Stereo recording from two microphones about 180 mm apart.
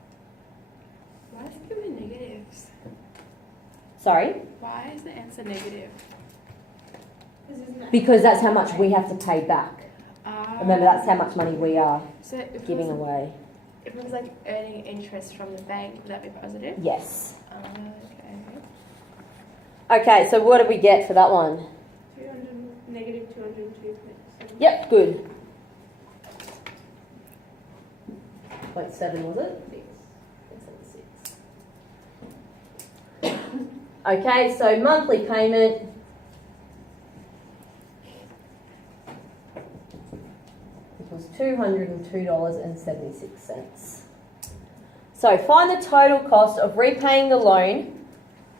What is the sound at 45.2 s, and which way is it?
A woman's voice, 15° left (ahead or behind).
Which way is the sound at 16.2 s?
50° left (ahead or behind).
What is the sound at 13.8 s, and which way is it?
A woman's voice, 55° left (ahead or behind).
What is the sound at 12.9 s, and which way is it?
Speech, 25° left (ahead or behind).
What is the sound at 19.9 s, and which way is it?
A woman's voice, 10° left (ahead or behind).